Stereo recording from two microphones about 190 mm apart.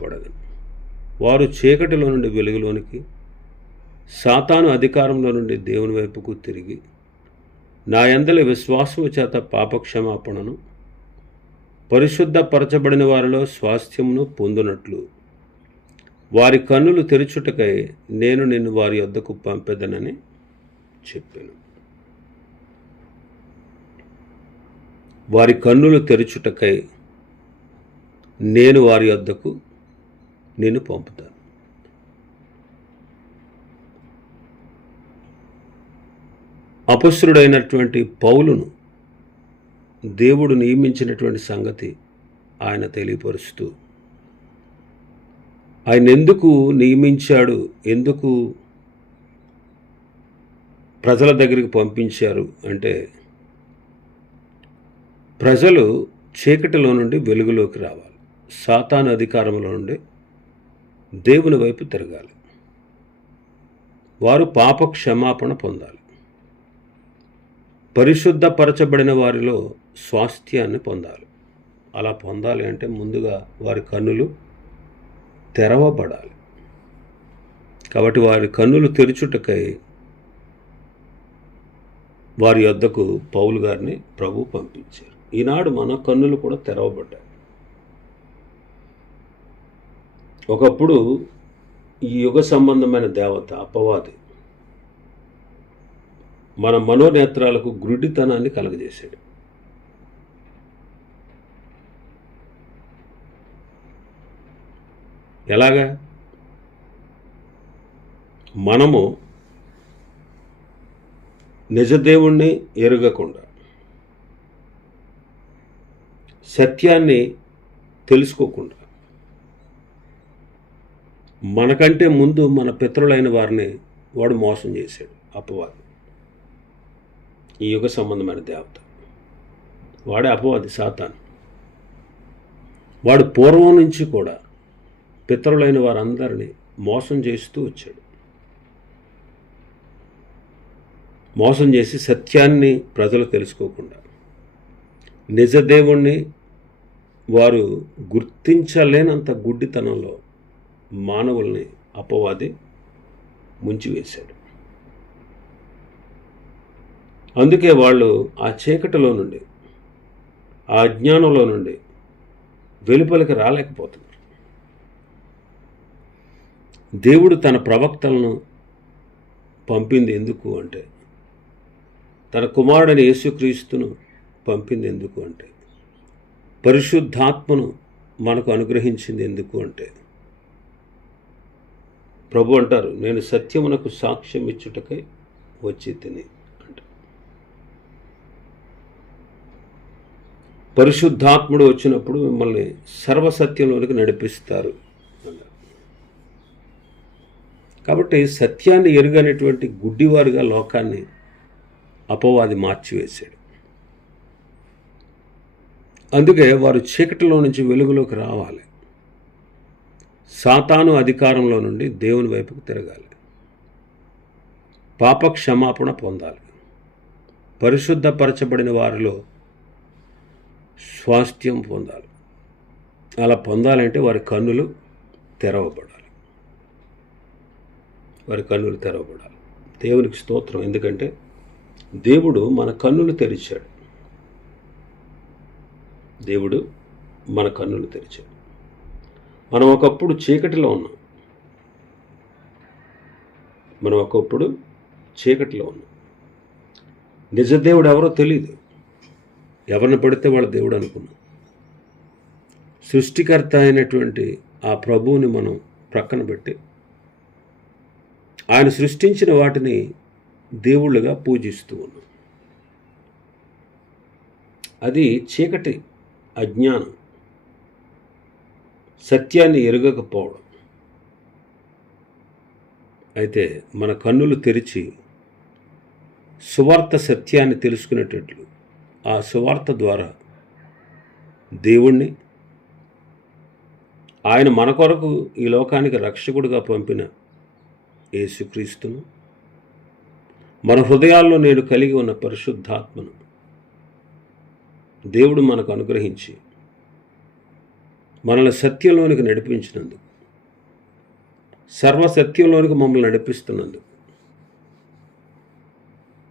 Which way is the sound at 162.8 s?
35° right (ahead or behind).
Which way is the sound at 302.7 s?
50° right (ahead or behind).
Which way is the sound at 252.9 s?
50° right (ahead or behind).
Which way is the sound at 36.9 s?
35° right (ahead or behind).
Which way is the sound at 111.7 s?
40° right (ahead or behind).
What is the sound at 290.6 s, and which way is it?
Speech, 50° right (ahead or behind).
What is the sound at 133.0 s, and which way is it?
Speech, 45° right (ahead or behind).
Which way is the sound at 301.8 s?
55° right (ahead or behind).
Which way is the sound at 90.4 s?
35° right (ahead or behind).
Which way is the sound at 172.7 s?
45° right (ahead or behind).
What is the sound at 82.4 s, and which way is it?
A man's voice, 45° right (ahead or behind).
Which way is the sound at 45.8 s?
45° right (ahead or behind).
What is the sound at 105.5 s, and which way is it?
A man's voice, 45° right (ahead or behind).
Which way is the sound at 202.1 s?
40° right (ahead or behind).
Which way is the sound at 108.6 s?
40° right (ahead or behind).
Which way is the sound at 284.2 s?
45° right (ahead or behind).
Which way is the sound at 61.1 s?
35° right (ahead or behind).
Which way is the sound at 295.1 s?
45° right (ahead or behind).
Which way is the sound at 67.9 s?
40° right (ahead or behind).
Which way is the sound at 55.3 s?
40° right (ahead or behind).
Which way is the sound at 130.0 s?
35° right (ahead or behind).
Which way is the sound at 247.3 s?
30° right (ahead or behind).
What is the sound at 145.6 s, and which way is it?
Speech, 50° right (ahead or behind).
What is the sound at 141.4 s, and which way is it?
Speech, 45° right (ahead or behind).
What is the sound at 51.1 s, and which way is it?
A man's voice, 50° right (ahead or behind).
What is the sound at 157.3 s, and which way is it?
Speech, 35° right (ahead or behind).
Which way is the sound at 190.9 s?
35° right (ahead or behind).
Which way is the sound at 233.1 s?
30° right (ahead or behind).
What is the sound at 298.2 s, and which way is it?
Speech, 45° right (ahead or behind).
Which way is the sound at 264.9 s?
40° right (ahead or behind).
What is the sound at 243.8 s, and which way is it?
Speech, 30° right (ahead or behind).